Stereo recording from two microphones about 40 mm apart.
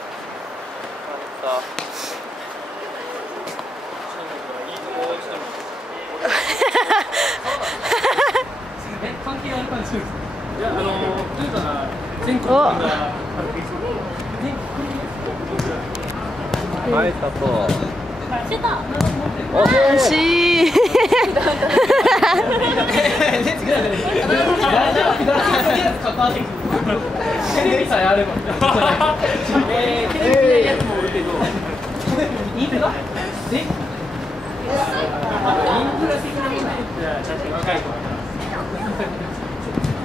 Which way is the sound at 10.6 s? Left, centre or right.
Right.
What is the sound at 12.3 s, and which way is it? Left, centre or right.
A man's voice, centre.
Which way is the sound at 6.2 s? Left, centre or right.
Centre.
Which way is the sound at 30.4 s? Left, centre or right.
Left.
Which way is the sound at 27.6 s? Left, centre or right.
Centre.